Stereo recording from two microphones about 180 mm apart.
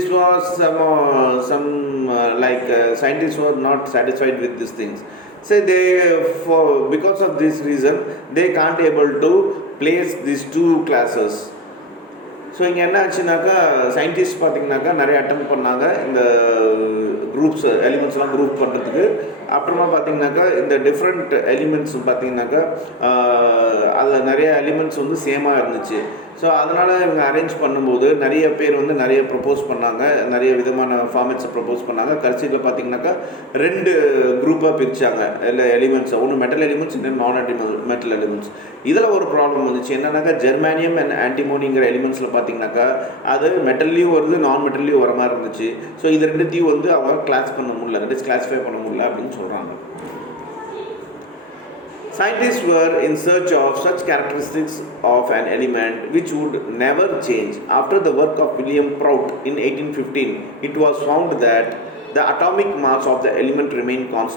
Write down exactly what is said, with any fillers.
This was some, uh, some uh, like uh, scientists were not satisfied with these things. Say they, for because of this reason, they can't able to place these two classes. So இங்கே என்ன ஆச்சுனாக்கா scientist பார்த்தீங்கன்னாக்கா நிறைய அட்டம் பண்ணாங்க இந்த groups எலிமெண்ட்ஸ்லாம் group பண்ணுறதுக்கு. அப்புறமா பார்த்தீங்கன்னாக்கா இந்த டிஃப்ரெண்ட் எலிமெண்ட்ஸ் பார்த்தீங்கன்னாக்கா அதில் நிறைய எலிமெண்ட்ஸ் வந்து சேமாக இருந்துச்சு. ஸோ அதனால் இவங்க அரேஞ்ச் பண்ணும்போது நிறைய பேர் வந்து நிறைய ப்ரப்போஸ் பண்ணாங்க, நிறைய விதமான ஃபார்மேட்ஸை ப்ரப்போஸ் பண்ணாங்க. கடைசியில் பார்த்தீங்கன்னாக்கா ரெண்டு குரூப்பாக பிரித்தாங்க இல்லை எலிமெண்ட்ஸை, ஒன்று மெட்டல் எலிமெண்ட்ஸ், இன்னும் நான் ஆன்டி மெட்டல் எலிமெண்ட்ஸ். இதில் ஒரு ப்ராப்ளம் வந்துச்சு என்னன்னாக்கா ஜெர்மானியம் அண்ட் ஆன்டிமோனிங்கிற எலிமெண்ட்ஸில் பார்த்தீங்கன்னாக்கா அது மெட்டல்லையும் வருது, நான் மெட்டல்லையும் வர மாதிரி இருந்துச்சு. ஸோ இது ரெண்டுத்தையும் வந்து அவங்க கிளாஸ் பண்ண முடியல, ரெண்டு கிளாஸிஃபை பண்ண முடியல அப்படின்னு சொல்கிறாங்க. Scientists were in search of such characteristics of an element which would never change. After the work of William Prout in eighteen fifteen, it was found that the atomic mass of the element remained constant.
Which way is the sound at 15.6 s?
50° left (ahead or behind).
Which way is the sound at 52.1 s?
45° left (ahead or behind).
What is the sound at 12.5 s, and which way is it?
Speech, 50° left (ahead or behind).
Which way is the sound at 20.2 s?
50° left (ahead or behind).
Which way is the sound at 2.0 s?
45° left (ahead or behind).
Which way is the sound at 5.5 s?
50° left (ahead or behind).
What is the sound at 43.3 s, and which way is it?
A man's voice, 50° left (ahead or behind).